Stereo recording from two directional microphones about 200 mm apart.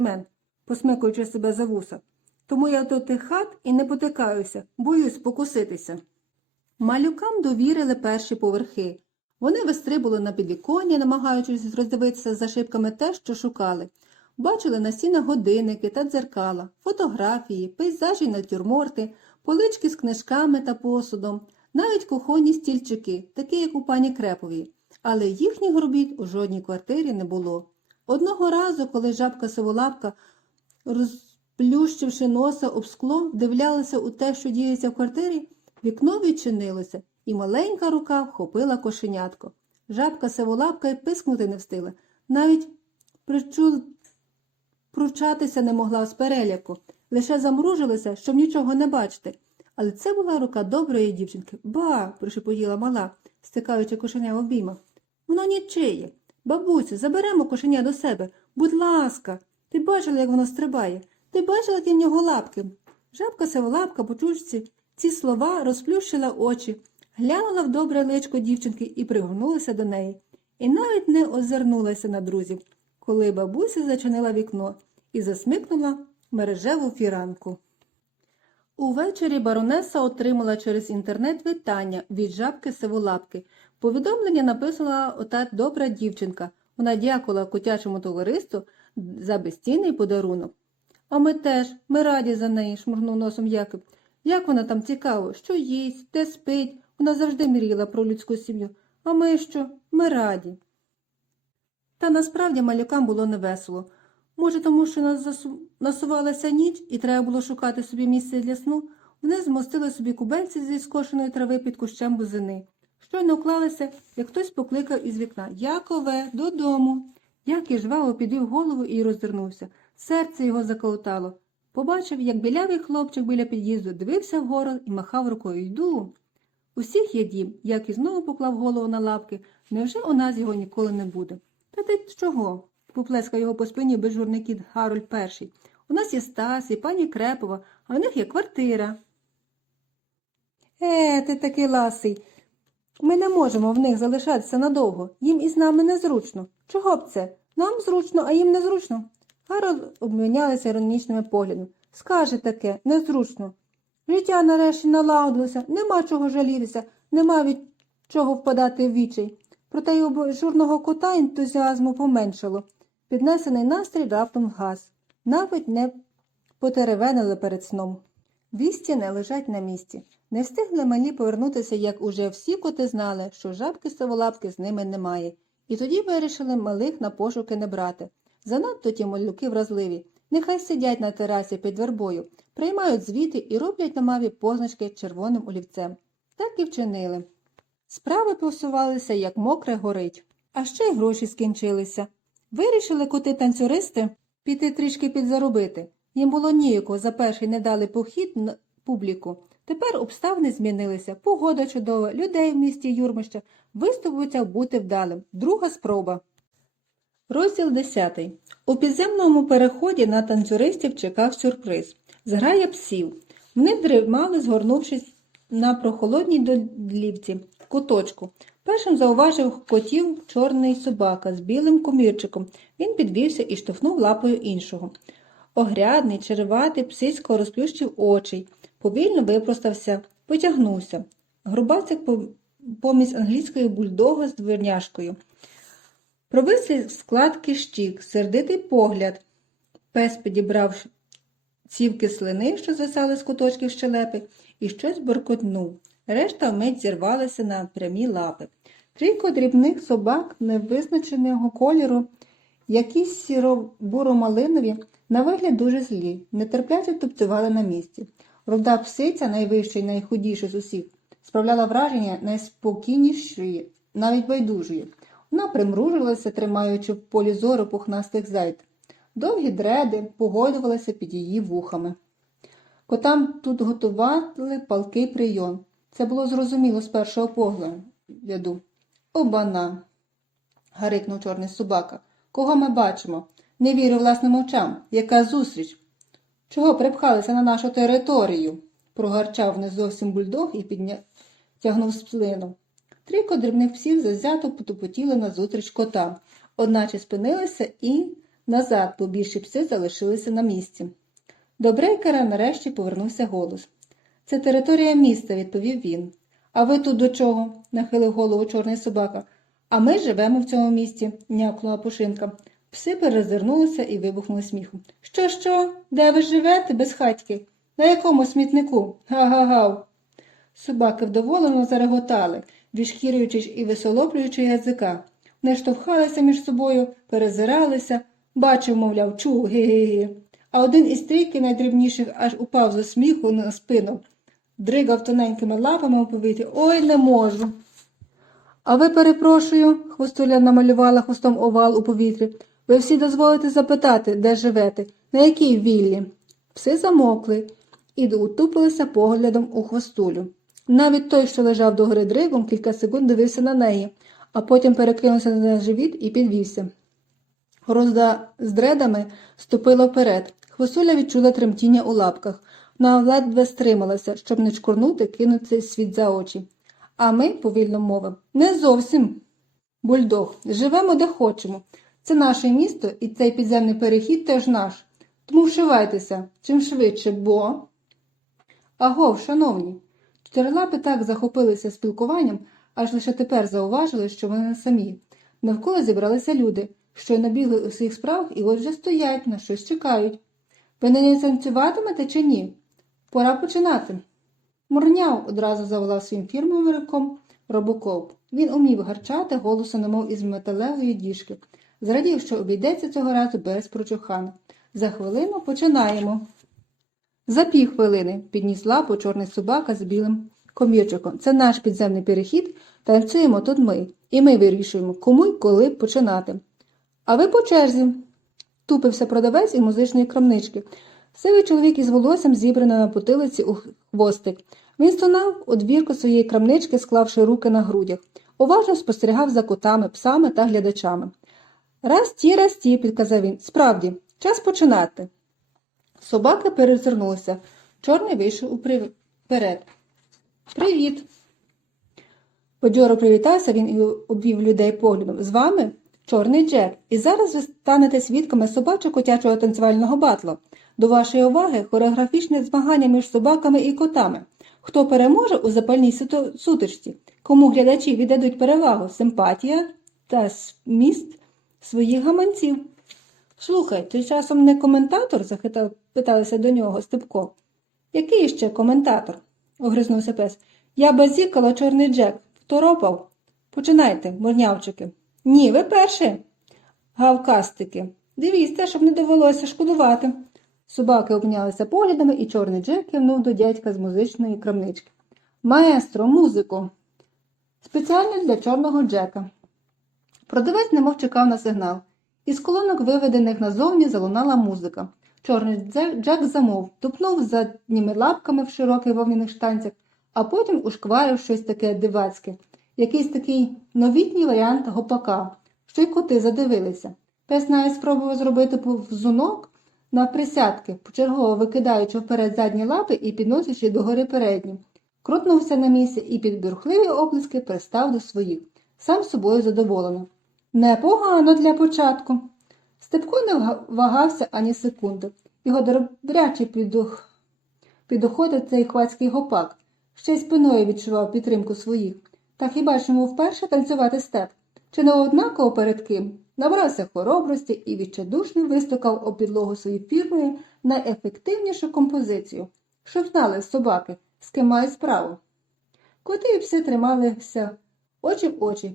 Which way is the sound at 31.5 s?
35° right (ahead or behind).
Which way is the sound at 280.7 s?
25° right (ahead or behind).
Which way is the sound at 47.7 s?
35° right (ahead or behind).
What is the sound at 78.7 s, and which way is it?
Speech, 30° right (ahead or behind).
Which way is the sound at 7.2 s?
30° right (ahead or behind).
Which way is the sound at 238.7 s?
35° right (ahead or behind).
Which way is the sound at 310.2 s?
30° right (ahead or behind).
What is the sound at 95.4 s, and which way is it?
Speech, 25° right (ahead or behind).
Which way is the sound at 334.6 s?
35° right (ahead or behind).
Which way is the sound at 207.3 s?
25° right (ahead or behind).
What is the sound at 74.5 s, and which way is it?
Speech, 25° right (ahead or behind).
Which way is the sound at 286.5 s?
25° right (ahead or behind).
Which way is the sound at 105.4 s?
35° right (ahead or behind).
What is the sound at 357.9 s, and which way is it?
Speech, 20° right (ahead or behind).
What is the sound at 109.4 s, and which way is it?
A woman's voice, 30° right (ahead or behind).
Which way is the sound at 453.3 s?
30° right (ahead or behind).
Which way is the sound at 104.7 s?
25° right (ahead or behind).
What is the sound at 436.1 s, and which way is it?
Speech, 30° right (ahead or behind).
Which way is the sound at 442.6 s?
25° right (ahead or behind).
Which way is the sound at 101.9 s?
35° right (ahead or behind).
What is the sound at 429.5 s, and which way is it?
Speech, 20° right (ahead or behind).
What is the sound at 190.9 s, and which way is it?
Speech, 25° right (ahead or behind).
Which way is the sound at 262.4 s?
15° right (ahead or behind).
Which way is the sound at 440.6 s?
25° right (ahead or behind).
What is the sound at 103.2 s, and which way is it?
Speech, 25° right (ahead or behind).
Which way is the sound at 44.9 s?
35° right (ahead or behind).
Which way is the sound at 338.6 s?
20° right (ahead or behind).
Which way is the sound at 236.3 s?
35° right (ahead or behind).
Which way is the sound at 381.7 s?
15° right (ahead or behind).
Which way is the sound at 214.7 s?
30° right (ahead or behind).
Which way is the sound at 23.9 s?
40° right (ahead or behind).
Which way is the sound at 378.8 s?
15° right (ahead or behind).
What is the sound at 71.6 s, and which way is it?
Speech, 40° right (ahead or behind).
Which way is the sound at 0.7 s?
35° right (ahead or behind).